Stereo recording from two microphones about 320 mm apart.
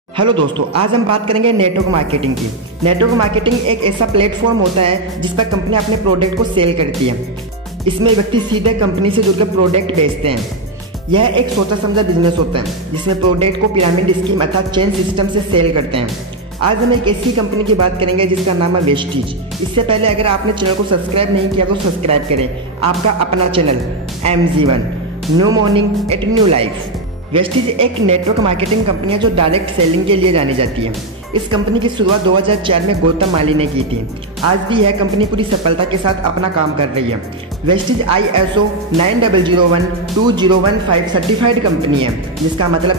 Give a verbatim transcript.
Hello दोस्तों, आज हम बात करेंगे नेटवर्क मार्केटिंग की। नेटवर्क मार्केटिंग एक ऐसा प्लेटफॉर्म होता है जिस पर कंपनी अपने प्रोडक्ट को सेल करती है। इसमें व्यक्ति सीधे कंपनी से जुड़कर प्रोडक्ट बेचते हैं। यह एक सोचा समझा बिजनेस होता है जिसमें प्रोडक्ट को पिरामिड स्कीम अर्थात चेन सिस्टम से सेल करते हैं। आज हम एक ऐसी कंपनी की बात करेंगे जिसका नाम है वेस्टीज। इससे पहले अगर आपने चैनल को सब्सक्राइब नहीं किया तो सब्सक्राइब करें। आपका अपना channel M G one, new morning eight new life. Vestige एक नेटवर्क मार्केटिंग कंपनी है जो डायरेक्ट सेलिंग के लिए जानी जाती है। इस कंपनी की शुरुआत दो हज़ार चार में गौतम माली ने की थी। आज भी यह कंपनी पूरी सफलता के साथ अपना काम कर रही है। Vestige I S O nine zero zero one two zero one five certified company है, जिसका मतलब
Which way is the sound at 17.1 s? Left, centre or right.
Centre.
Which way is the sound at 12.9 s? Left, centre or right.
Centre.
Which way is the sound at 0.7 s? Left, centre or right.
Centre.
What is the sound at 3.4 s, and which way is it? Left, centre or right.
Music, centre.